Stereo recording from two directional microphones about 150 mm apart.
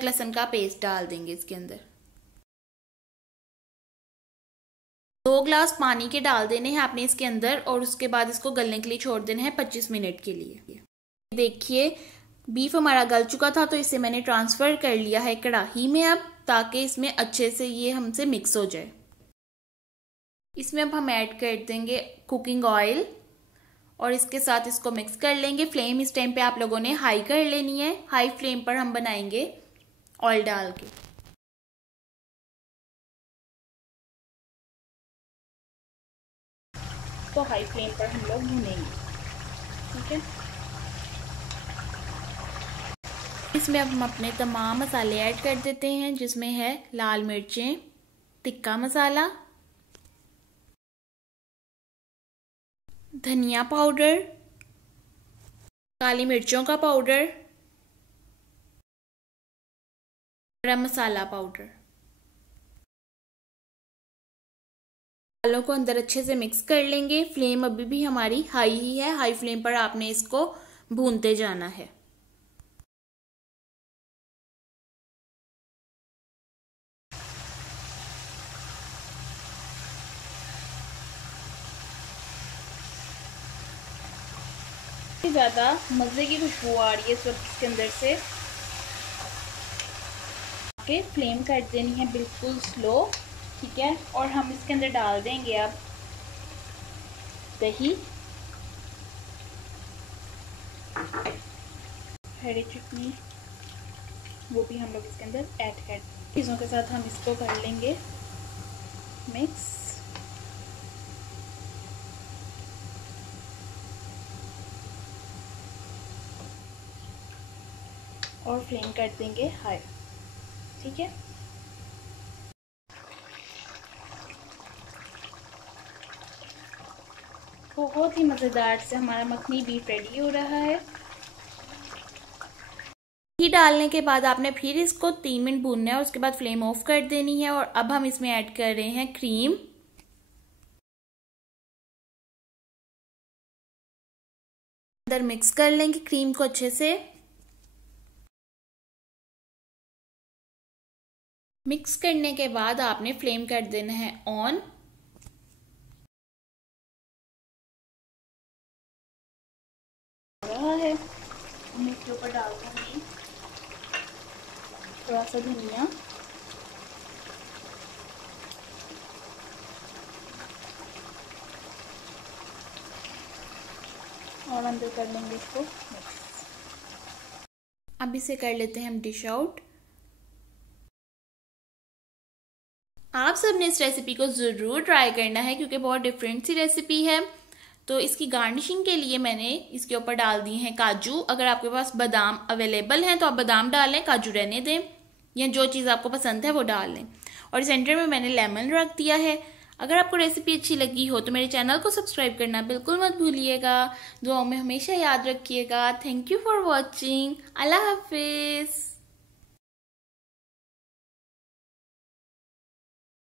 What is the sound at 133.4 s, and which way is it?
A woman's voice, 10° right (ahead or behind).